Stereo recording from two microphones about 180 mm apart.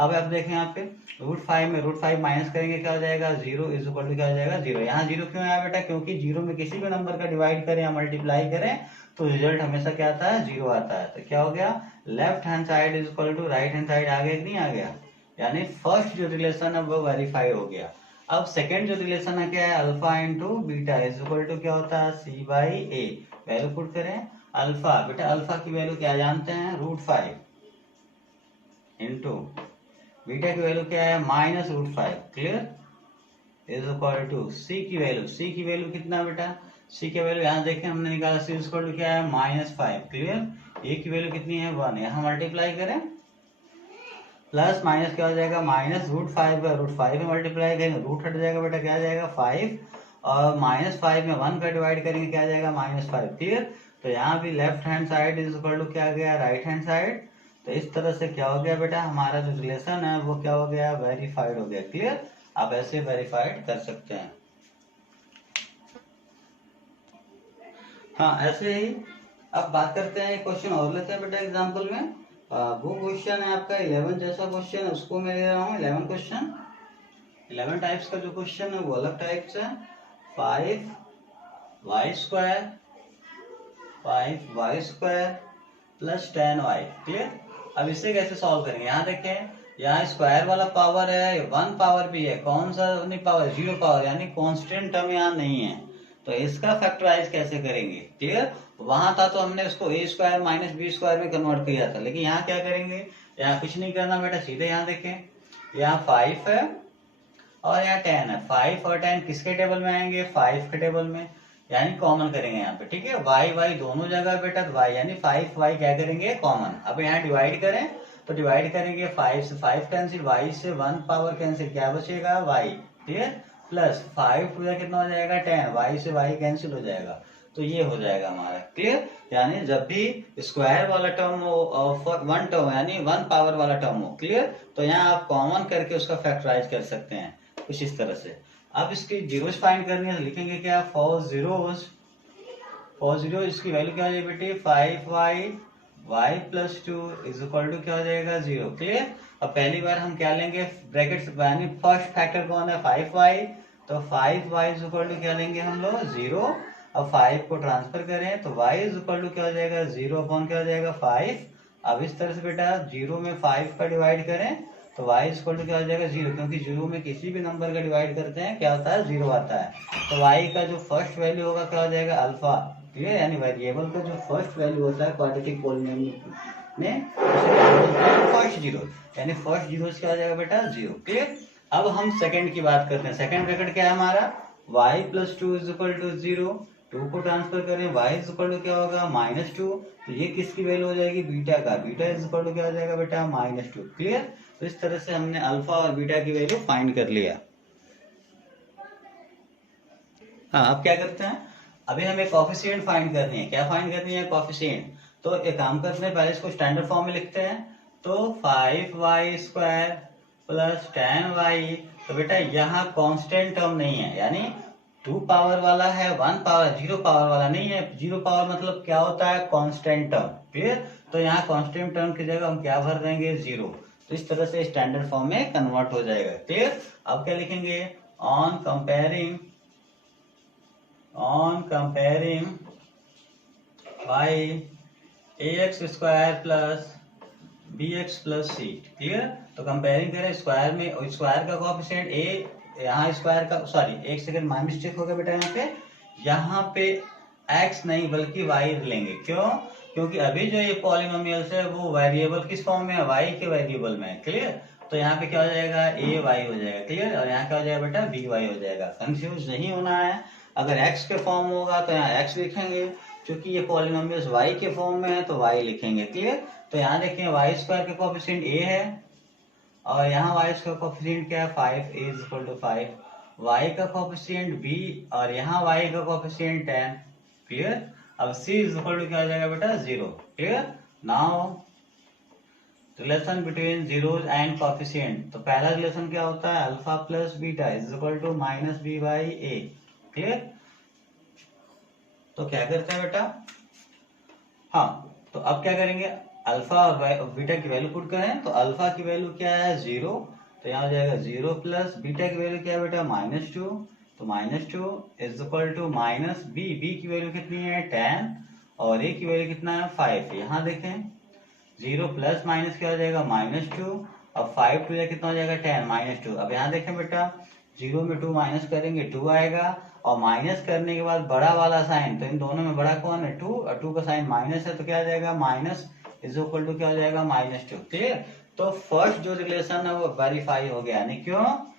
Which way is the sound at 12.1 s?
15° right (ahead or behind).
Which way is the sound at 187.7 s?
20° right (ahead or behind).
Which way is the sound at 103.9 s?
20° right (ahead or behind).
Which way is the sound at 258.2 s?
20° right (ahead or behind).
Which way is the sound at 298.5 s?
Centre (ahead or behind).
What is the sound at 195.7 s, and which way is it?
Speech, 40° right (ahead or behind).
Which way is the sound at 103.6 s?
Centre (ahead or behind).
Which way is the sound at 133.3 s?
35° right (ahead or behind).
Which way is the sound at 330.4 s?
20° right (ahead or behind).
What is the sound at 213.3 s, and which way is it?
Speech, 20° right (ahead or behind).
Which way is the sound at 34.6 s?
15° right (ahead or behind).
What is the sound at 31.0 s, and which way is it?
Speech, 20° right (ahead or behind).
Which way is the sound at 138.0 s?
45° right (ahead or behind).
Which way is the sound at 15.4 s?
15° right (ahead or behind).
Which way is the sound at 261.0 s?
20° right (ahead or behind).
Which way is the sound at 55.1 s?
Centre (ahead or behind).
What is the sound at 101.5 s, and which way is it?
Speech, 35° right (ahead or behind).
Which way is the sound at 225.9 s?
Centre (ahead or behind).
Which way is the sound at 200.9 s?
15° right (ahead or behind).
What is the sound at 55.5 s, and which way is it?
Speech, 15° right (ahead or behind).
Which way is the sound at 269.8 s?
15° right (ahead or behind).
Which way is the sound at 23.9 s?
15° right (ahead or behind).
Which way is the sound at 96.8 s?
35° right (ahead or behind).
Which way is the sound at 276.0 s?
15° right (ahead or behind).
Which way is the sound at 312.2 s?
20° right (ahead or behind).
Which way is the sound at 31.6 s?
Centre (ahead or behind).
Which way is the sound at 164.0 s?
20° right (ahead or behind).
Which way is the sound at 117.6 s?
20° right (ahead or behind).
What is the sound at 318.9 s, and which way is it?
A man's voice, 20° right (ahead or behind).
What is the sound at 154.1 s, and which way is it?
Speech, 20° right (ahead or behind).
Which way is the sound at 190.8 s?
20° right (ahead or behind).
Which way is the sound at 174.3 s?
20° right (ahead or behind).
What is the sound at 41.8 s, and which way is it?
A man's voice, 20° right (ahead or behind).